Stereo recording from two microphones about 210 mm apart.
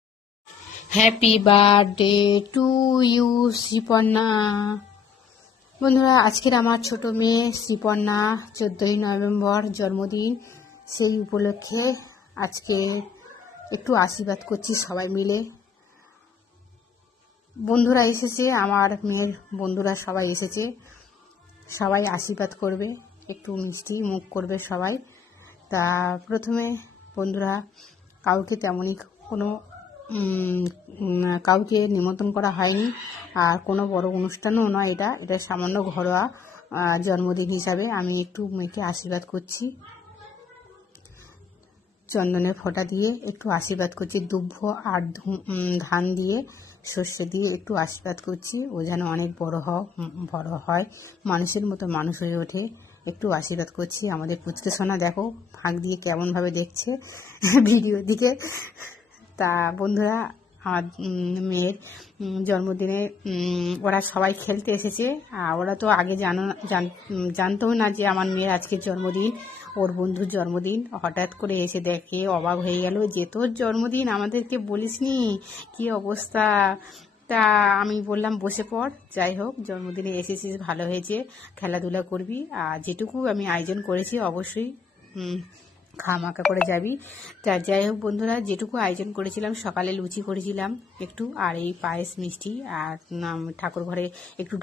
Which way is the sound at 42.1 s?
10° left (ahead or behind).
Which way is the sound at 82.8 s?
10° left (ahead or behind).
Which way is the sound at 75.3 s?
5° left (ahead or behind).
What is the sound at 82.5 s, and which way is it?
A woman's voice, centre (ahead or behind).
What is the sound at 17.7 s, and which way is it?
A woman's voice, 10° left (ahead or behind).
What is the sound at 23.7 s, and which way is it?
A woman's voice, 15° left (ahead or behind).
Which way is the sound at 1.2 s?
25° left (ahead or behind).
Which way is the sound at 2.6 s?
15° left (ahead or behind).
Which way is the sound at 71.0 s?
5° left (ahead or behind).